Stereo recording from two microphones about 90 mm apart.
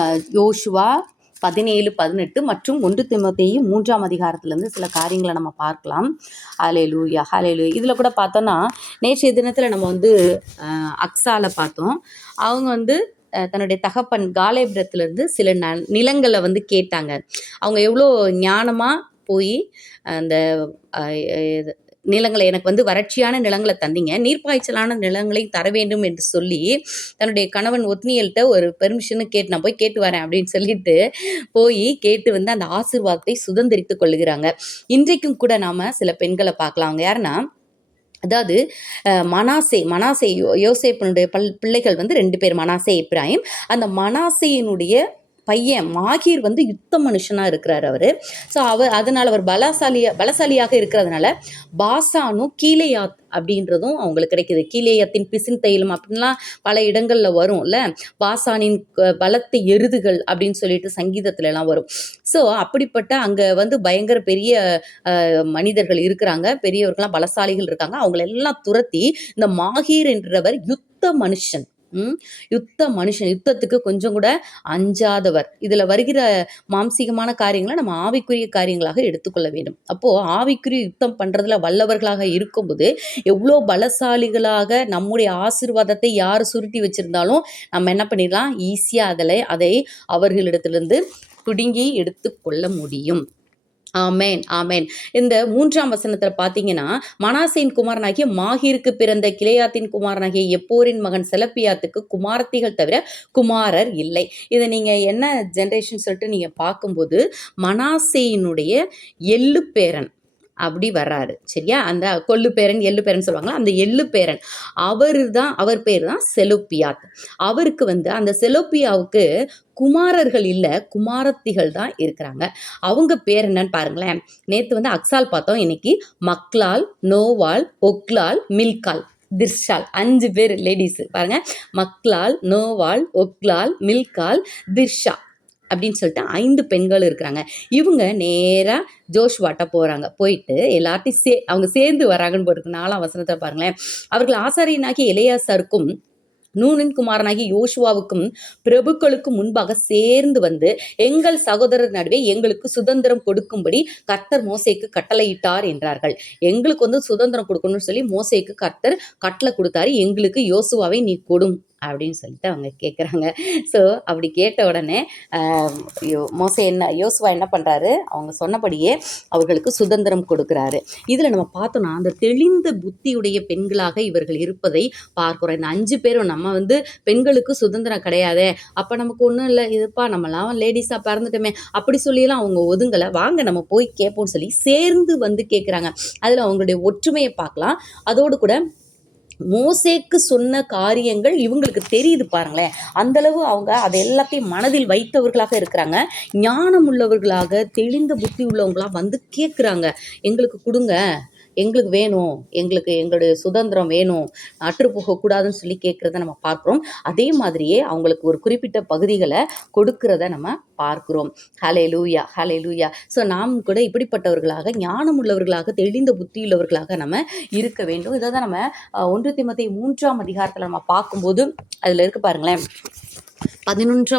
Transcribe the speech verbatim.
யோசுவா பதினேழு பதினெட்டு மற்றும் ஒன்று தீமோத்தேயு மூன்றாம் அதிகாரத்துலேருந்து சில காரியங்களை நம்ம பார்க்கலாம். ஹல்லேலூயா ஹல்லேலூயா. இதில் கூட பார்த்தோன்னா நேற்றைய தினத்தில் நம்ம வந்து அக்ஸால பார்த்தோம். அவங்க வந்து தன்னுடைய தகப்பன் காலேபுரத்துலேருந்து சில ந நிலங்களை வந்து கேட்டாங்க. அவங்க எவ்வளோ ஞானமாக போய் அந்த நிலங்களை எனக்கு வந்து வறட்சியான நிலங்களை தந்தீங்க, நீர்ப்பாய்ச்சலான நிலங்களையும் தர வேண்டும் என்று சொல்லி தன்னுடைய கணவன் ஒத்னியல்கிட்ட ஒரு பெர்மிஷனு கேட்டு நான் போய் கேட்டு வரேன் அப்படின்னு சொல்லிட்டு போய் கேட்டு வந்து அந்த ஆசீர்வாதத்தை சுதந்திரித்து கொள்ளுகிறாங்க. இன்றைக்கும் கூட நாம் சில பெண்களை பார்க்கலாம். அவங்க யாருன்னா, அதாவது மனாசே மனாசே யோசேப்பினுடைய பல் பிள்ளைகள் வந்து ரெண்டு பேர், மனாசே எப்ராயிம். அந்த மனாசேயினுடைய பையன் மாகீர் வந்து யுத்த மனுஷனாக இருக்கிறார் அவர். ஸோ அவர் அதனால் அவர் பலசாலியா பலசாலியாக இருக்கிறதுனால பாசானும் கீலேயாத் அப்படின்றதும் அவங்களுக்கு கிடைக்கிது. கீலேயாத்தின் பிசின் தைலம் அப்படின்லாம் பல இடங்களில் வரும்ல, பாசானின் பலத்த எருதுகள் அப்படின்னு சொல்லிட்டு சங்கீதத்துலலாம் வரும். ஸோ அப்படிப்பட்ட அங்கே வந்து பயங்கர பெரிய மனிதர்கள் இருக்கிறாங்க, பெரியவர்கள்லாம் பலசாலிகள் இருக்காங்க. அவங்களெல்லாம் துரத்தி இந்த மாகீர் என்றவர் யுத்த மனுஷன் ம் யுத்த மனுஷன் யுத்தத்துக்கு கொஞ்சம் கூட அஞ்சாதவர். இதில் வருகிற மாம்சீகமான காரியங்களை நம்ம ஆவிக்குரிய காரியங்களாக எடுத்துக்கொள்ள வேண்டும். அப்போது ஆவிக்குரிய யுத்தம் பண்ணுறதுல வல்லவர்களாக இருக்கும்போது எவ்வளோ பலசாலிகளாக நம்முடைய ஆசீர்வாதத்தை யார் சுருட்டி வச்சுருந்தாலும் நம்ம என்ன பண்ணிடலாம், ஈஸியாக அதில் அதை அவர்களிடத்திலிருந்து பிடுங்கி எடுத்து கொள்ள முடியும். ஆமேன் ஆமேன். இந்த மூன்றாம் வசனத்தில் பார்த்தீங்கன்னா, மனாசேயின் குமாரனாகிய மாகீருக்கு பிறந்த கிலேயாத்தின் குமாரனாகிய எப்போரின் மகன் செலப்பியாத்துக்கு குமாரத்திகள் தவிர குமாரர் இல்லை. இதை நீங்கள் என்ன ஜென்ரேஷன் சொல்லிட்டு நீங்கள் பார்க்கும்போது மனாசேயினுடைய எள்ளு பேரன் அப்படி வர்றாரு, சரியா? அந்த கொள்ளு பேரன் எள்ளு பேரன் சொல்லுவாங்களா, அந்த எள்ளு பேரன் அவர் தான், அவர் பேர் தான் செலப்பியாத். அவருக்கு வந்து அந்த செலப்பியாவுக்கு குமாரர்கள் இல்லை, குமாரத்திகள் தான் இருக்கிறாங்க. அவங்க பேர் என்னன்னு பாருங்களேன். நேற்று வந்து அக்ஸால் பார்த்தோம், இன்னைக்கு மக்லால், நோவால், ஒக்லால், மில்கால், திர்ஷால், அஞ்சு பேர் லேடிஸு பாருங்க. மக்லால், நோவால், ஒக்லால், மில்கால், திர்ஷா அப்படின்னு சொல்லிட்டு ஐந்து பெண்கள் இருக்கிறாங்க. இவங்க நேராக ஜோஷ்வாட்ட போகிறாங்க. போயிட்டு எல்லாத்தையும் சே அவங்க சேர்ந்து வராங்கன்னு போட்டுருக்கு. நாலாம் வசனத்தை பாருங்களேன். அவர்கள் ஆசாரியனாகி எலெயாசாருக்கும் நூனின் குமாரனாகி யோசுவாவுக்கும் பிரபுக்களுக்கு முன்பாக சேர்ந்து வந்து எங்கள் சகோதரர் நடுவே எங்களுக்கு சுதந்திரம் கொடுக்கும்படி கர்த்தர் மோசேக்கு கட்டளையிட்டார் என்றார்கள். எங்களுக்கு வந்து சுதந்திரம் கொடுக்கணும்னு சொல்லி மோசேக்கு கர்த்தர் கட்டளை கொடுத்தாரு, எங்களுக்கு யோசுவாவை நீ கொடும் அப்படின்னு சொல்லிட்டு அவங்க கேட்குறாங்க. ஸோ அப்படி கேட்ட உடனே மோசே என்ன யோசுவா என்ன பண்ணுறாரு, அவங்க சொன்னபடியே அவர்களுக்கு சுதந்திரம் கொடுக்குறாரு. இதில் நம்ம பார்த்தோன்னா அந்த தெளிந்த புத்தியுடைய பெண்களாக இவர்கள் இருப்பதை பார்க்குறோம். இந்த அஞ்சு பேரும் நம்ம வந்து பெண்களுக்கு சுதந்திரம் கிடையாது, அப்போ நமக்கு ஒன்றும் இல்லை, இதுப்பா நம்மளாம் லேடிஸாக பிறந்துட்டோமே அப்படி சொல்லியெல்லாம் அவங்க ஒதுங்கலை, வாங்க நம்ம போய் கேட்போம்னு சொல்லி சேர்ந்து வந்து கேட்குறாங்க. அதில் அவங்களுடைய ஒற்றுமையை பார்க்கலாம். அதோடு கூட மோசேக்கு சொன்ன காரியங்கள் இவங்களுக்கு தெரியுது பாருங்களேன். அந்தளவு அவங்க அதை எல்லாத்தையும் மனதில் வைத்தவர்களாக இருக்கிறாங்க. ஞானம் உள்ளவர்களாக, தெளிந்த புத்தி உள்ளவங்களாக வந்து கேட்குறாங்க, எங்களுக்கு கொடுங்க, எங்களுக்கு வேணும், எங்களுக்கு எங்களுடைய சுதந்திரம் வேணும், அற்று போகக்கூடாதுன்னு சொல்லி கேட்குறத நம்ம பார்க்குறோம். அதே மாதிரியே அவங்களுக்கு ஒரு குறிப்பிட்ட பகுதிகளை கொடுக்கிறத நம்ம பார்க்குறோம். ஹல்லேலூயா ஹல்லேலூயா. ஸோ நாம் கூட இப்படிப்பட்டவர்களாக, ஞானம் உள்ளவர்களாக, தெளிந்த புத்தி உள்ளவர்களாக நம்ம இருக்க வேண்டும். இதை தான் நம்ம ஒன்று தீமோத்தேயு மூன்றாம் அதிகாரத்தில் நம்ம பார்க்கும்போது அதில் இருக்கு பாருங்களேன். பதினொன்றாம்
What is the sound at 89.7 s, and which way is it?
A woman's voice, 5° left (ahead or behind).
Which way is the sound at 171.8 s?
10° left (ahead or behind).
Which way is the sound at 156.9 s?
10° left (ahead or behind).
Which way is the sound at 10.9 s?
20° left (ahead or behind).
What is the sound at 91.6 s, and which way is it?
A woman's voice, 15° left (ahead or behind).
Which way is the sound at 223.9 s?
20° right (ahead or behind).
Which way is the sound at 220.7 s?
30° left (ahead or behind).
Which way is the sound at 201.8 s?
5° left (ahead or behind).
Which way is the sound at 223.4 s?
5° right (ahead or behind).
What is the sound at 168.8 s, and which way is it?
Speech, 10° left (ahead or behind).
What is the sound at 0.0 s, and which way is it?
A woman's voice, 5° left (ahead or behind).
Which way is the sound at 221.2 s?
5° left (ahead or behind).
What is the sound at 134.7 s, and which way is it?
Speech, 10° left (ahead or behind).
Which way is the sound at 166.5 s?
40° left (ahead or behind).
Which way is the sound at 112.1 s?
5° left (ahead or behind).